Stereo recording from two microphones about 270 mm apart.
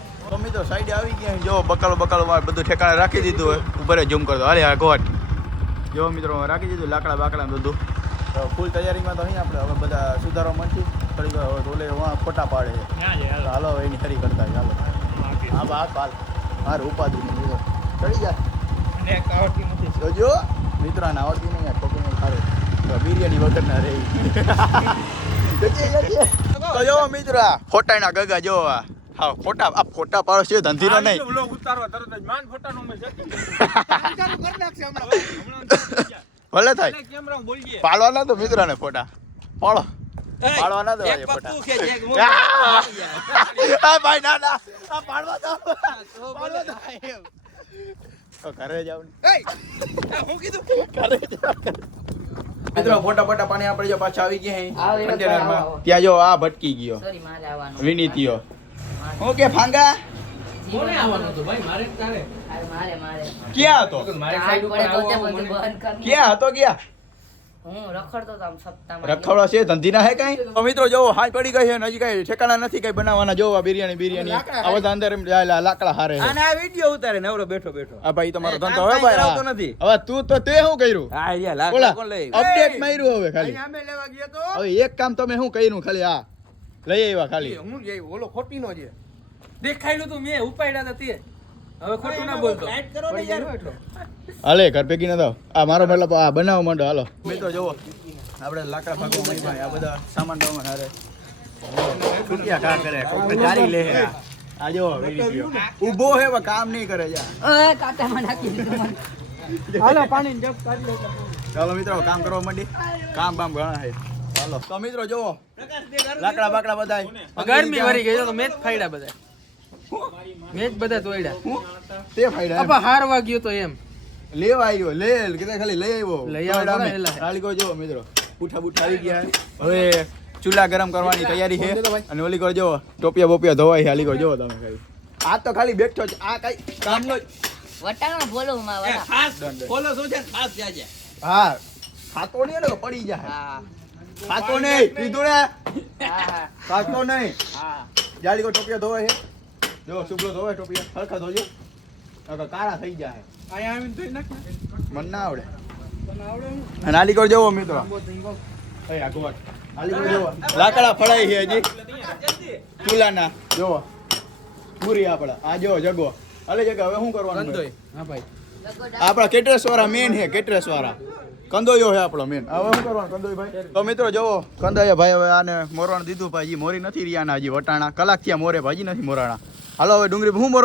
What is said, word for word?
તો મિત્રો સાઈડે આવી ગયા જો બકાલો બકાલો બધું ઠેકાણે રાખી દીધું હોય ઉપર ઝૂમ કરી દો હાલે આ ગોટ જો મિત્રો રાખી દીધું લાકડા બાકડા બધું તો ફૂલ તૈયારીમાં તો અહીં આપણે હવે બધા સુધારો મળશું થોડીક ઓલે વાં ફોટા પાડે હાલો એની ખરી કરતા ચાલો હા બા હાલ મારે ઉપાધિ નહીં ચડી જાય જોજો મિત્રોને આવડતી નહીં પકડીને સારું બિરયાની વગરના રહી તો જો મિત્રો ફોટાના ગગા જો હા ફોટા આ ફોટા પાડો છે ધંધીનો નહીં બ્લોગ ઉતારવા તરત જ માન ફોટાનો મે જતી ચાલુ કરી નાખશે હમણાં ભલે થાય કેમેરા બોલીએ પાડવાના તો મિત્રોને ફોટા પાડો પાડવાના તો એક પત્તુ કે જે આ ભાઈ ના ના આ પાડવા દો પાડવા દો તો ઘરે જાવ ને એ હું કીધું ઘરે જાવ મિત્રો ફોટા ફોટા પાણી આપણે જો પાછા આવી ગયા હે કન્ટેનરમાં ત્યાં જો આ ભટકી ગયો સોરી મારે આવવાનું વિનીતિયો ઓકે ફાંગા કોને આવવાનું તો ભાઈ મારે તારે અરે મારે મારે ક્યાં હતો મારે સાઈડ ઉપર આવો ક્યાં હતો ક્યાં હું રખડતો તો આમ સપ્તાહમાં રખડવા છે ધંધીના હે કાઈ તો મિત્રો જો હાઈ પડી ગઈ છે ને હજી કાઈ ઠેકાણા નથી કાઈ બનાવવાના જો આ બિરયાની બિરયાની આ બધા અંદર લાકડા હારે છે અને આ વિડિયો ઉતારે નવરો બેઠો બેઠો આ ભાઈ તમારો ધંધો હવે ભાઈ આવતો નથી હવે તું તો તે શું કર્યું હા યાર લાકડા કોણ લઈ અપડેટ માર્યું હવે ખાલી અમે લેવા ગયા તો હવે એક કામ તમે શું કર્યું ખાલી આ લઈ આવ્યા ખાલી હું જઈ ઓલો ખોટીનો છે દેખાયલું તો મે ઉપાડ્યા હતા તે હવે ખોટું ના બોલતો લાઈટ કરો ને યાર હાલે ઘર પેકી ન દાવ આ મારો મતલબ આ બનાવવા માંડો હાલો મિત્રો જોવો આપણે લાકડા ભાગવા મળી ભાઈ આ બધા સામાન ડોમાં હારે છૂટિયા કા કરે કોક જારી લે આ જો વિડિયો ઊભો હે કામ નહીં કરે યાર એ કાટામાં નાખી દીધું મને હાલો પાણી જગ કાઢી લો ચાલો મિત્રો કામ કરવા માંડી કામ બામ ઘણા હે હાલો તો મિત્રો જોવો લાકડા બાકડા બધાય ગરમી વરી ગઈ તો મેચ ફાડ્યા બધા મેચ બધા તોડ્યા તે ફાડ્યા આપા હારવા ગયો તો એમ લેવા આવ્યો લે કે ખાલી લઈ આવ્યો લઈ આવ્યો ખાલી કો જો મિત્રો ઉઠા બુઠા આવી ગયા હવે ચૂલા ગરમ કરવાની તૈયારી છે અને ઓલી કો જો ટોપિયા બોપિયા ધોવાય હાલી કો જો તમે ખાલી આ તો ખાલી બેઠો છે આ કઈ કામનો વટાણો બોલો માં વટા ખાસ બોલો શું છે ખાસ જાજે હા ખાતો નહીં ને પડી જાય હા ખાતો નહીં કીધું ને હા ખાતો નહીં હા જાળી કો ટોપિયા ધોવાય છે જો સુબલો ધોવાય ટોપિયા હરખા ધોજો નકર કાળા થઈ જાય આયા આવીને ધોઈ નાખ મન ના આવડે તને આવડે અને આલી કો જોવો મિત્રો એ આગોટ આલી કો જોવો લાકડા ફળાઈ છે હજી ચૂલાના જોવો પૂરી આપડા આ જો જગો અલે જગો હવે શું કરવાનું કંદોય હા ભાઈ આપડા કેટરસ વાળા મેન છે કેટરસ વાળા કંદોયો છે આપણો મેન હવે શું કરવાનું કંદોય ભાઈ તો મિત્રો જોવો કંદોય ભાઈ હવે આને મોરવાનું દીધું ભાઈ મોરી નથી રહ્યા ના હજી વટાણા કલાક થયા મોરે ભાજી નથી મોરાણા હાલો હવે ડુંગળી હું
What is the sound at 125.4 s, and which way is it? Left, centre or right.
Speech, left.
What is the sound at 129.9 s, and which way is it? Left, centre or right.
Speech, centre.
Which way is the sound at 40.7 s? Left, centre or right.
Centre.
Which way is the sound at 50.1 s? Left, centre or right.
Right.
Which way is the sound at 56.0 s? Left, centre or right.
Centre.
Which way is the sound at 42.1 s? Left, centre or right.
Centre.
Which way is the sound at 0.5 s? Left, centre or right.
Centre.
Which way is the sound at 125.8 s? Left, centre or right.
Centre.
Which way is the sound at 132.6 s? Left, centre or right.
Left.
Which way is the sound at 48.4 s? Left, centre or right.
Centre.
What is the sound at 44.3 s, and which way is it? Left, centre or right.
A man's voice, centre.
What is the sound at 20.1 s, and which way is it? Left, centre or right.
Speech, centre.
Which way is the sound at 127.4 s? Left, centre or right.
Left.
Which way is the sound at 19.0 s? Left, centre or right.
Right.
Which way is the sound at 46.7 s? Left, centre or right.
Centre.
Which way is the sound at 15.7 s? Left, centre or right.
Centre.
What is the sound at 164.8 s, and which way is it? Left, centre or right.
Speech, centre.